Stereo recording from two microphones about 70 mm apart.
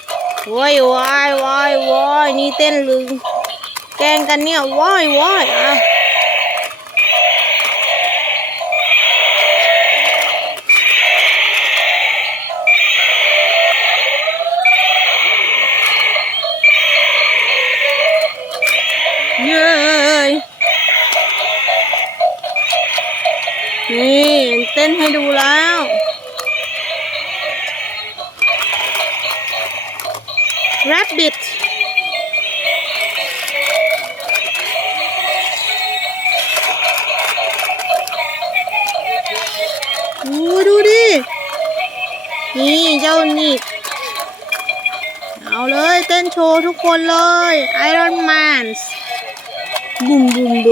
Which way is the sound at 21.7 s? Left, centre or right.
Left.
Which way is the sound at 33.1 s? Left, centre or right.
Centre.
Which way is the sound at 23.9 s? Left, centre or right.
Centre.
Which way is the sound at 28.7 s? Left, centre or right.
Left.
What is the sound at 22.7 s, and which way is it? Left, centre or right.
Music, left.